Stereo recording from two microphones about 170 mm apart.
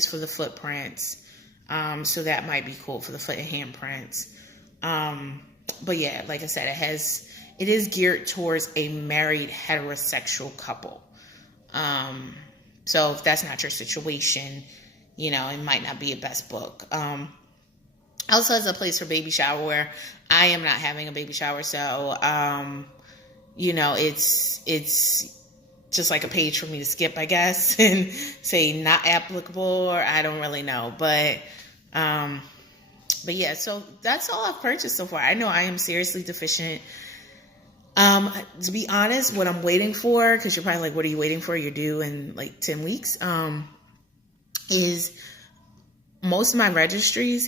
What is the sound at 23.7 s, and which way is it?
A woman's voice, 20° left (ahead or behind).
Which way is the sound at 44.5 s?
20° left (ahead or behind).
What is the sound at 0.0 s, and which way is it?
A woman's voice, 20° left (ahead or behind).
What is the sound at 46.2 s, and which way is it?
Speech, 20° left (ahead or behind).